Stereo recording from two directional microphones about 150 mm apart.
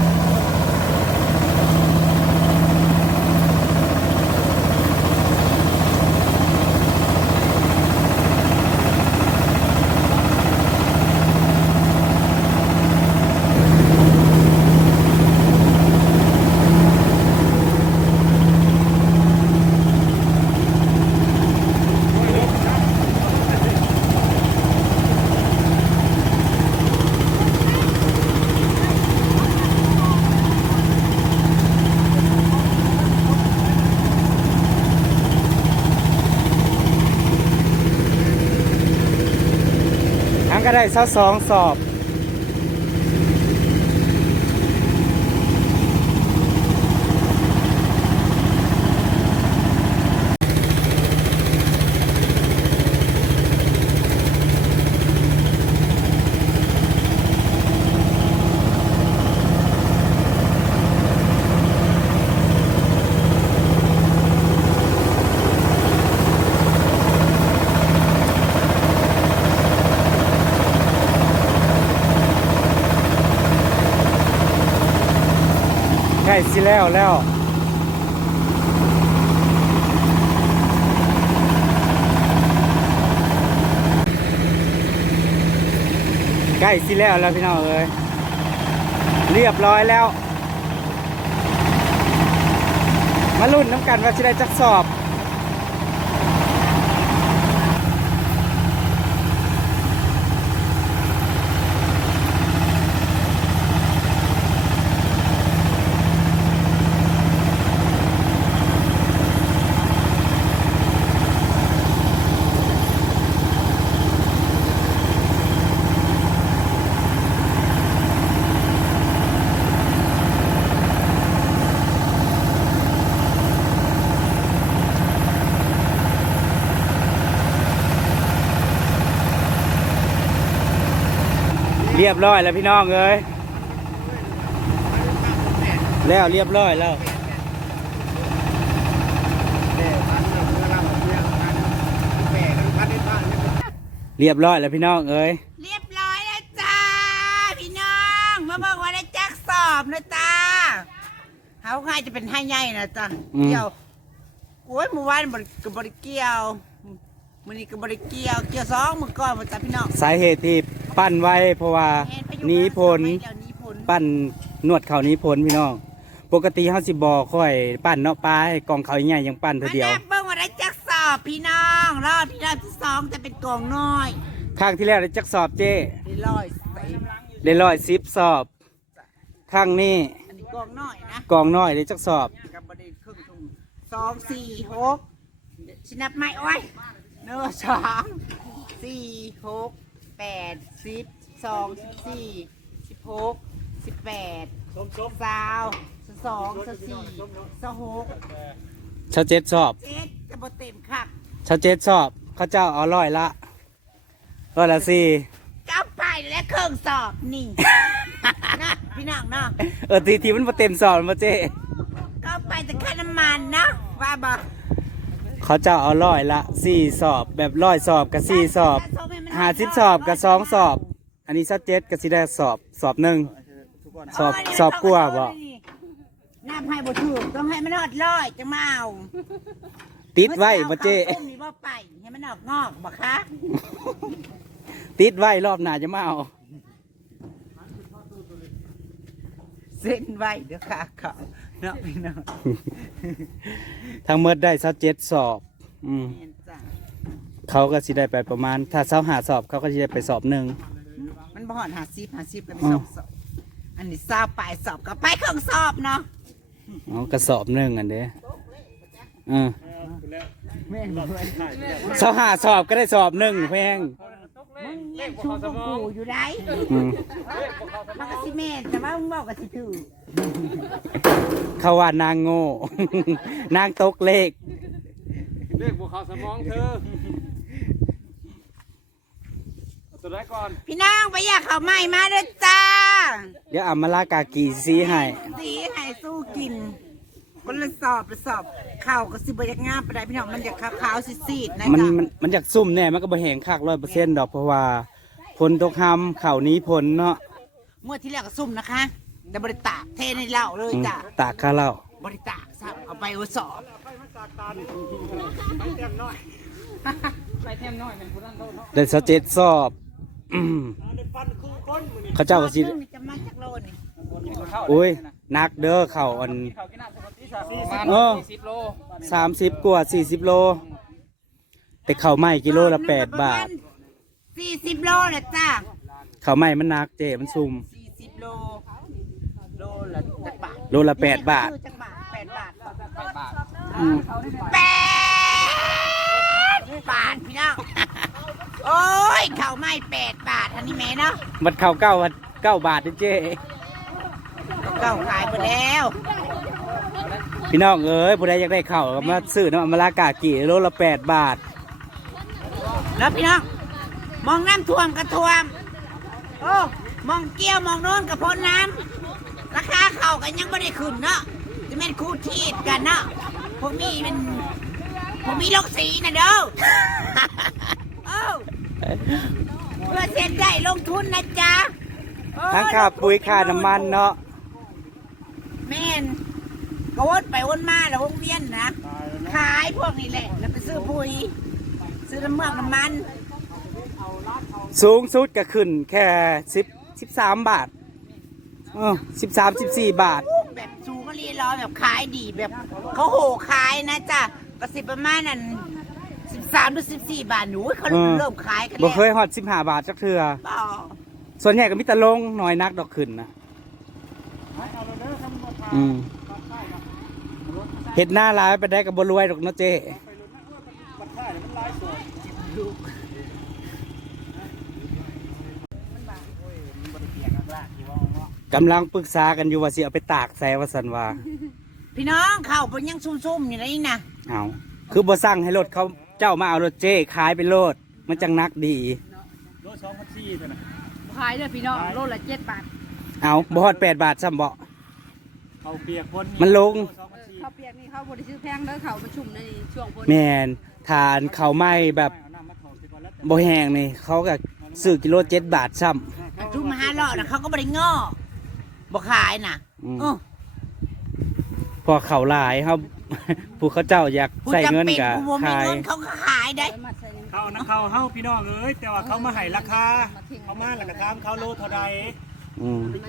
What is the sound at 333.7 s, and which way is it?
Speech, 15° left (ahead or behind).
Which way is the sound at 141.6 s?
5° right (ahead or behind).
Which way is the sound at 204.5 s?
15° right (ahead or behind).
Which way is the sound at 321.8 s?
25° right (ahead or behind).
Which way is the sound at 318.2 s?
5° right (ahead or behind).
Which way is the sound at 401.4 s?
15° right (ahead or behind).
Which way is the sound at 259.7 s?
65° right (ahead or behind).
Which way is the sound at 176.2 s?
Centre (ahead or behind).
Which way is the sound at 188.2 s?
55° left (ahead or behind).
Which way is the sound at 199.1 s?
35° right (ahead or behind).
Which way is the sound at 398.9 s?
20° right (ahead or behind).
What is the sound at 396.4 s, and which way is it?
Speech, 10° left (ahead or behind).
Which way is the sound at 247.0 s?
10° right (ahead or behind).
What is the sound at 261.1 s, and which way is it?
Speech, 25° right (ahead or behind).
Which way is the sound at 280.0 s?
10° right (ahead or behind).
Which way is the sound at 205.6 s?
5° right (ahead or behind).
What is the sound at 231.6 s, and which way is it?
Speech, 15° left (ahead or behind).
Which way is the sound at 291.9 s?
20° right (ahead or behind).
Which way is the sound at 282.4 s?
Centre (ahead or behind).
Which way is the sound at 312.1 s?
30° right (ahead or behind).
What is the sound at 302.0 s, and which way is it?
Speech, 5° left (ahead or behind).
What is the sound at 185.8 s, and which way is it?
Speech, 10° right (ahead or behind).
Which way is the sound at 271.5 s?
20° right (ahead or behind).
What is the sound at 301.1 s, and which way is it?
A man's voice, 20° right (ahead or behind).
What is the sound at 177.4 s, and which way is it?
Speech, 10° right (ahead or behind).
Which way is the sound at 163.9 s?
15° right (ahead or behind).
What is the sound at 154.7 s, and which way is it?
Speech, centre (ahead or behind).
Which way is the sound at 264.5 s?
5° left (ahead or behind).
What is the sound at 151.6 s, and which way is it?
Speech, centre (ahead or behind).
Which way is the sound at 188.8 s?
5° right (ahead or behind).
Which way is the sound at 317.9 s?
30° right (ahead or behind).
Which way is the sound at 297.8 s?
5° left (ahead or behind).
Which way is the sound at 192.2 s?
5° right (ahead or behind).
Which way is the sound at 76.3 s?
20° right (ahead or behind).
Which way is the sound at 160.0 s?
20° right (ahead or behind).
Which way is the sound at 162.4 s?
20° right (ahead or behind).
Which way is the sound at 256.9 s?
25° right (ahead or behind).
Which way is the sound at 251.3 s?
10° left (ahead or behind).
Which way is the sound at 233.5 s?
25° right (ahead or behind).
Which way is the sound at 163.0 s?
Centre (ahead or behind).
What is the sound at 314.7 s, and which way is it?
A man's voice, 25° right (ahead or behind).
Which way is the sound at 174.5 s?
20° right (ahead or behind).